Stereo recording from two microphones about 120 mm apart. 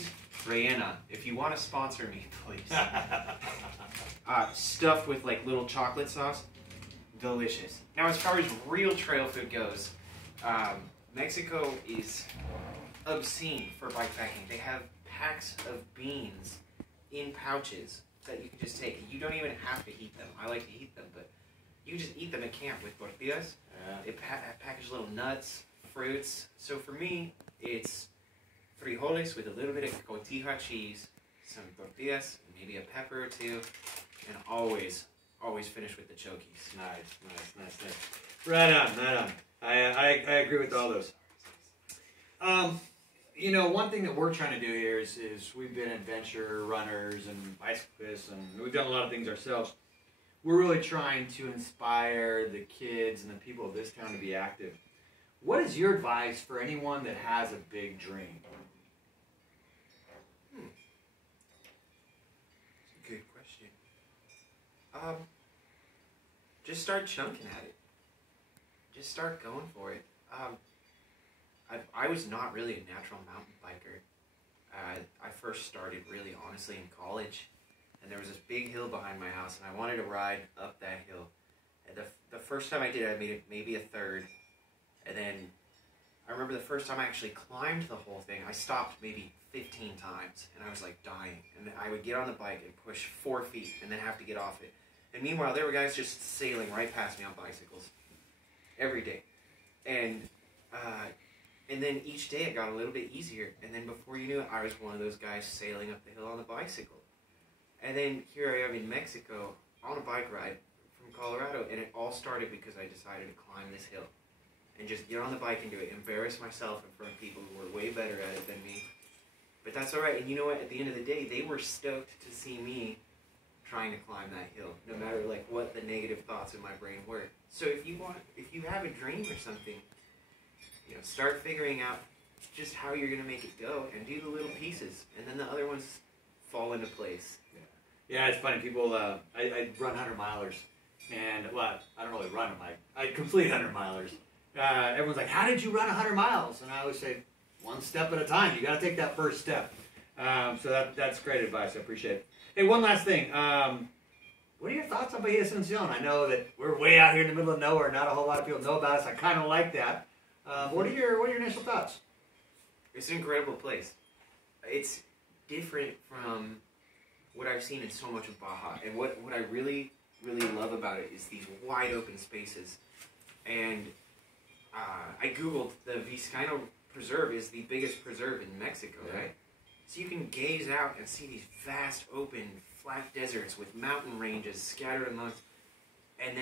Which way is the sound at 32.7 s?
10° left (ahead or behind).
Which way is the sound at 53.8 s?
10° right (ahead or behind).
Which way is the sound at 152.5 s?
10° right (ahead or behind).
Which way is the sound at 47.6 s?
10° right (ahead or behind).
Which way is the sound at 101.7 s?
10° left (ahead or behind).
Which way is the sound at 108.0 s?
15° left (ahead or behind).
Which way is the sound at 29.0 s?
5° left (ahead or behind).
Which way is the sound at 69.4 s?
Centre (ahead or behind).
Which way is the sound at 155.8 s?
Centre (ahead or behind).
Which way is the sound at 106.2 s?
Centre (ahead or behind).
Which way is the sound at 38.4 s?
10° right (ahead or behind).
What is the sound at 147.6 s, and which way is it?
Speech, 5° right (ahead or behind).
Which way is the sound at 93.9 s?
10° left (ahead or behind).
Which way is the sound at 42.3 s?
15° right (ahead or behind).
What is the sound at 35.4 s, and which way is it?
Speech, 15° left (ahead or behind).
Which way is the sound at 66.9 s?
10° left (ahead or behind).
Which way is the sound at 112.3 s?
10° left (ahead or behind).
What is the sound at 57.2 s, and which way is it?
Speech, 15° right (ahead or behind).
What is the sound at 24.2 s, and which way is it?
A man's voice, 10° left (ahead or behind).